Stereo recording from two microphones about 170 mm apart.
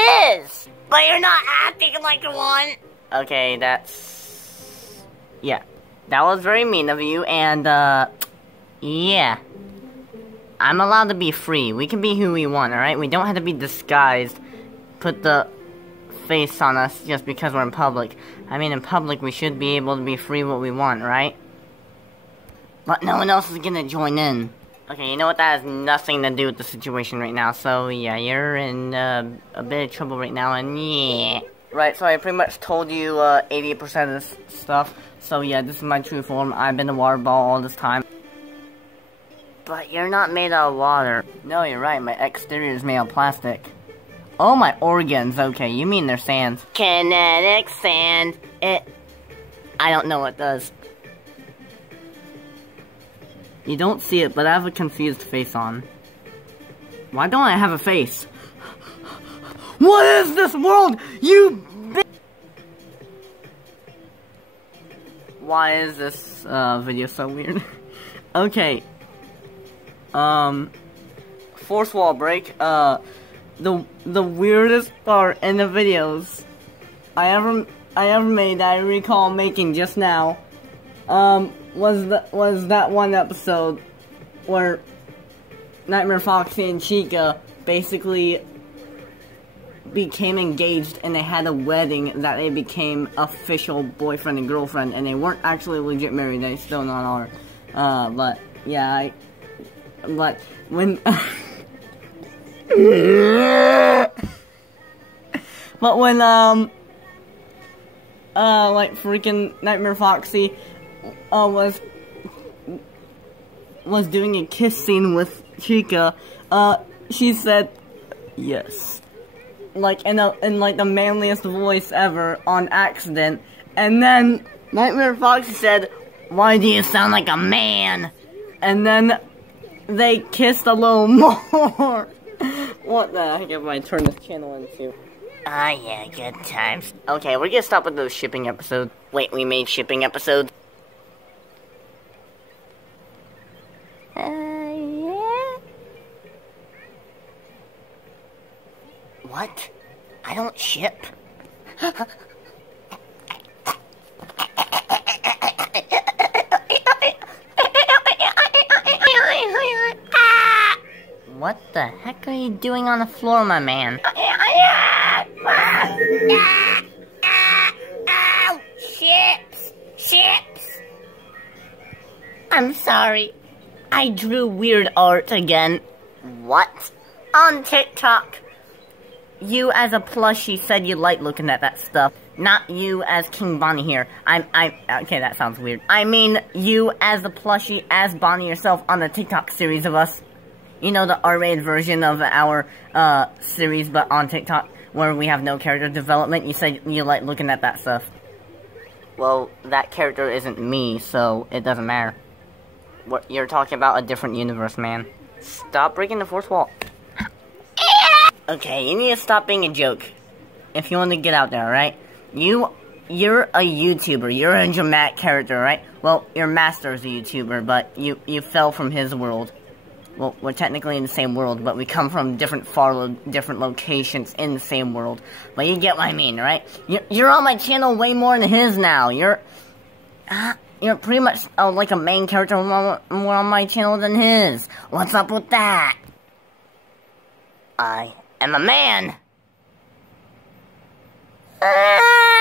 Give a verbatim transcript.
is! But you're not acting like one! Okay, that's... yeah. That was very mean of you, and, uh... yeah. I'm allowed to be free. We can be who we want, alright? We don't have to be disguised. Put the face on us just because we're in public. I mean, in public, we should be able to be free what we want, right? But no one else is gonna join in. Okay, you know what? That has nothing to do with the situation right now. So, yeah, you're in uh, a bit of trouble right now, and yeah. Right, so I pretty much told you uh, eighty percent of this stuff. So, yeah, this is my true form. I've been a water ball all this time. But you're not made out of water. No, you're right. My exterior is made of plastic. Oh, my organs. Okay, you mean they're sands. Kinetic sand. It... I don't know what does. You don't see it, but I have a confused face on. Why don't I have a face? What is this world? You bi- Why is this uh, video so weird? Okay. Um, fourth wall break. Uh, the the weirdest part in the videos I ever I ever made that I recall making just now. Um, was the was that one episode where Nightmare Foxy and Chica basically became engaged and they had a wedding that they became official boyfriend and girlfriend, and they weren't actually legit married. They still not are. Uh, but yeah, I. But when but when um uh like freaking Nightmare Foxy uh was was doing a kiss scene with Chica, uh she said yes, like in a in like the manliest voice ever on accident, and then Nightmare Foxy said, "Why do you sound like a man?" And then they kissed a little more. What the heck am I turn this channel into? Ah, yeah, good times. Okay, we're gonna stop with those shipping episodes. Wait, we made shipping episodes? Uh, yeah? What? I don't ship? What the heck are you doing on the floor, my man? Ow! Ships! Ships! I'm sorry. I drew weird art again. What? On TikTok. You as a plushie said you like looking at that stuff. Not you as King Bonnie here. I'm, I'm, okay, that sounds weird. I mean, you as a plushie, as Bonnie yourself on the TikTok series of us. You know, the R-rated version of our, uh, series, but on TikTok, where we have no character development. You said you like looking at that stuff. Well, that character isn't me, so it doesn't matter. What, you're talking about a different universe, man. Stop breaking the fourth wall. Okay, you need to stop being a joke. If you want to get out there, alright? You, you're a YouTuber. You're a dramatic character, right? Well, your master is a YouTuber, but you, you fell from his world. Well, we're technically in the same world, but we come from different far lo different locations in the same world. But you get what I mean, right? You're, you're on my channel way more than his now. You're, uh, you're pretty much uh, like a main character more, more on my channel than his. What's up with that? I am a man. Uh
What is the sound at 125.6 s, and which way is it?
A man's voice, centre (ahead or behind).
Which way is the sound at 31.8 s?
5° left (ahead or behind).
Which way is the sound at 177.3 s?
10° left (ahead or behind).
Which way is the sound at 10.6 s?
5° left (ahead or behind).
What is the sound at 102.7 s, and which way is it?
Groan, 5° right (ahead or behind).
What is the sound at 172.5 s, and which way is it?
A woman's voice, 15° left (ahead or behind).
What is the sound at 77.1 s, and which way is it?
Speech, 20° left (ahead or behind).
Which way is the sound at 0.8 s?
10° left (ahead or behind).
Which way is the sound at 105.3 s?
5° left (ahead or behind).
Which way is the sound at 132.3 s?
10° left (ahead or behind).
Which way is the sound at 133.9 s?
Centre (ahead or behind).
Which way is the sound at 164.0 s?
15° left (ahead or behind).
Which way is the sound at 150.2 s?
10° left (ahead or behind).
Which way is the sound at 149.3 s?
10° left (ahead or behind).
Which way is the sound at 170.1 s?
15° left (ahead or behind).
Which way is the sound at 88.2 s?
20° left (ahead or behind).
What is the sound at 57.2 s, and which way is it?
Speech, 10° left (ahead or behind).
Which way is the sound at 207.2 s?
Centre (ahead or behind).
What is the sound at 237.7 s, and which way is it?
A woman's voice, 15° right (ahead or behind).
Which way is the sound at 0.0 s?
5° right (ahead or behind).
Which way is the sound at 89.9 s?
20° left (ahead or behind).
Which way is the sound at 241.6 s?
5° right (ahead or behind).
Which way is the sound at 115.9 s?
15° left (ahead or behind).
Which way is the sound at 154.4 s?
10° left (ahead or behind).